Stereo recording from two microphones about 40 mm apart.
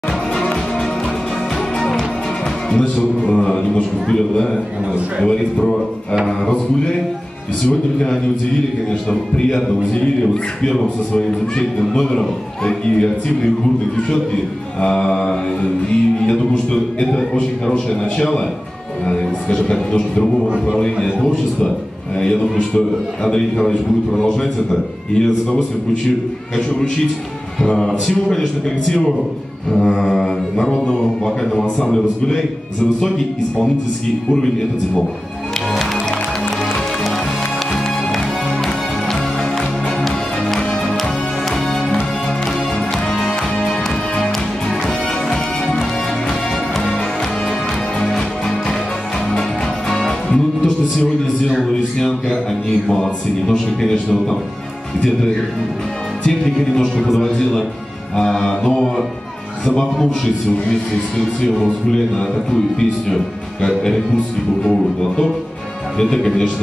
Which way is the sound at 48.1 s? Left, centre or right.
Centre.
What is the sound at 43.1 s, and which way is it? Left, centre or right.
Music, centre.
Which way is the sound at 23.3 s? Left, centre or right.
Centre.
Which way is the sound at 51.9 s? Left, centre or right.
Centre.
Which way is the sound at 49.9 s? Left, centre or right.
Centre.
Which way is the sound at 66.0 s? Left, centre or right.
Centre.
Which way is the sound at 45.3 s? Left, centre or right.
Centre.